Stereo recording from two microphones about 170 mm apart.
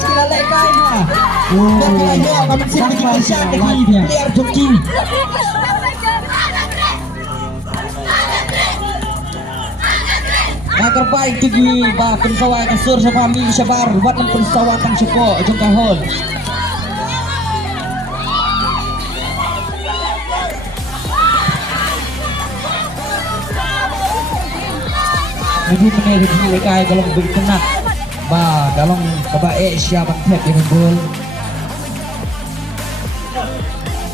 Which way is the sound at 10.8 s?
30° right (ahead or behind).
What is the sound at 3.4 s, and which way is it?
Speech, 50° left (ahead or behind).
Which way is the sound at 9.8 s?
50° right (ahead or behind).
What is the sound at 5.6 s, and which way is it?
Hubbub, 15° left (ahead or behind).